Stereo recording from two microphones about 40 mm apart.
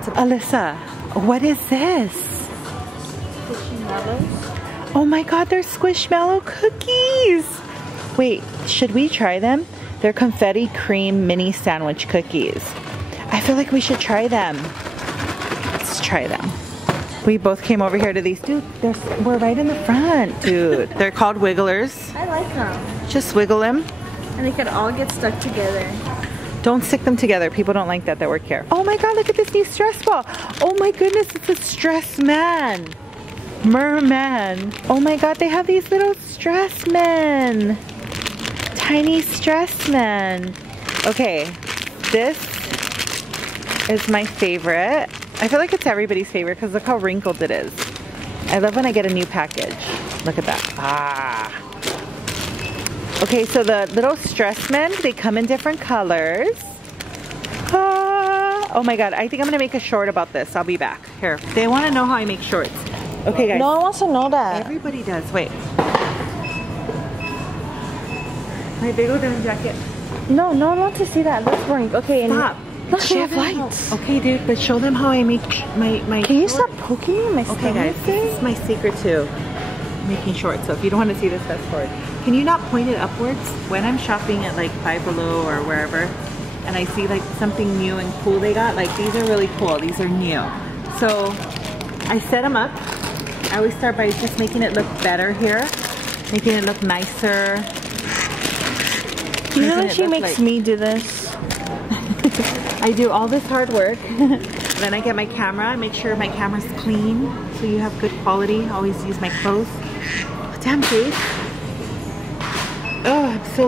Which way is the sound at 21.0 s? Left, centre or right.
Centre.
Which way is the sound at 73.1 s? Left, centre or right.
Right.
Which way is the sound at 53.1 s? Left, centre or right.
Centre.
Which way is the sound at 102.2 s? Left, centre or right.
Left.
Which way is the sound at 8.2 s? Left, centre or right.
Right.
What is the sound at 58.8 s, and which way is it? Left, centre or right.
Speech, right.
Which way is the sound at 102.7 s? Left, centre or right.
Left.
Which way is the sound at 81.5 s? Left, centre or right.
Centre.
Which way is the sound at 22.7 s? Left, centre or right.
Centre.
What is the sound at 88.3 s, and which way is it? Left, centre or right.
Speech, centre.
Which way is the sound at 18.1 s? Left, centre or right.
Right.